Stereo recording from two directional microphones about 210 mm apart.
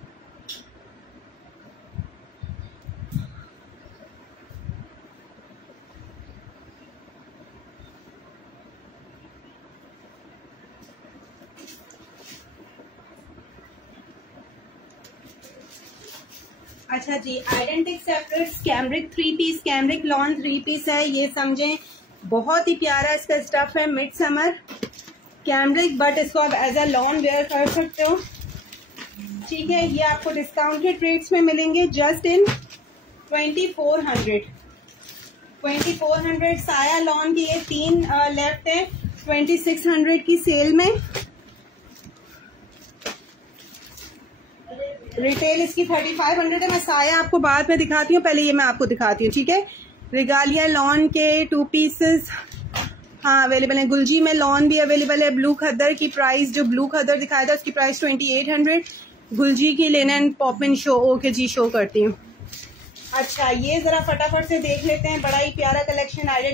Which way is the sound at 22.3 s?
15° left (ahead or behind).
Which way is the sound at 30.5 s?
20° left (ahead or behind).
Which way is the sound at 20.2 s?
15° left (ahead or behind).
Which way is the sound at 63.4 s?
35° left (ahead or behind).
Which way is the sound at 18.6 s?
5° left (ahead or behind).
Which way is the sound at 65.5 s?
30° left (ahead or behind).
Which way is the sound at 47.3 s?
5° right (ahead or behind).